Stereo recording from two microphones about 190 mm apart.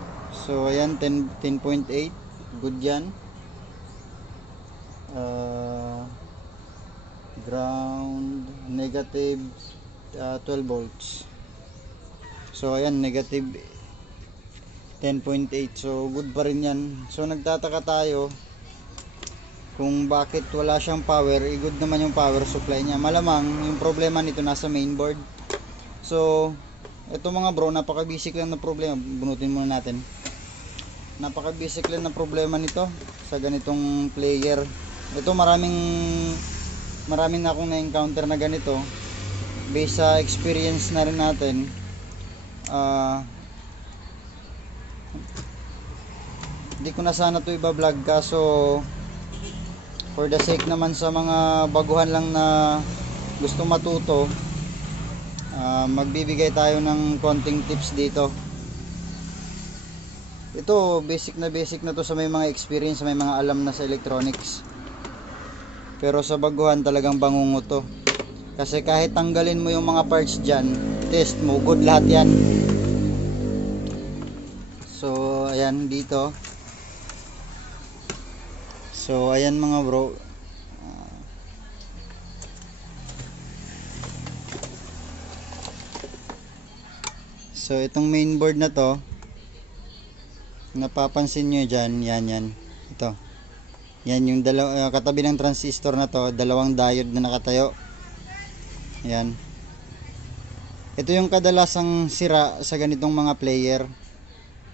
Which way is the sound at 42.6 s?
30° right (ahead or behind).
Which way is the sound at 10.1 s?
30° right (ahead or behind).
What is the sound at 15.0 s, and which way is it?
A man's voice, 45° right (ahead or behind).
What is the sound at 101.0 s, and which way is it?
A man's voice, 35° right (ahead or behind).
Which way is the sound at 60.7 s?
30° right (ahead or behind).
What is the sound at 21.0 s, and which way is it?
Speech, 45° right (ahead or behind).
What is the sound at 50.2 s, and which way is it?
Speech, 30° right (ahead or behind).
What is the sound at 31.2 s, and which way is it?
Speech, 35° right (ahead or behind).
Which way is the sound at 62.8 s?
25° right (ahead or behind).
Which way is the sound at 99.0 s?
35° right (ahead or behind).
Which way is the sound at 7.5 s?
30° right (ahead or behind).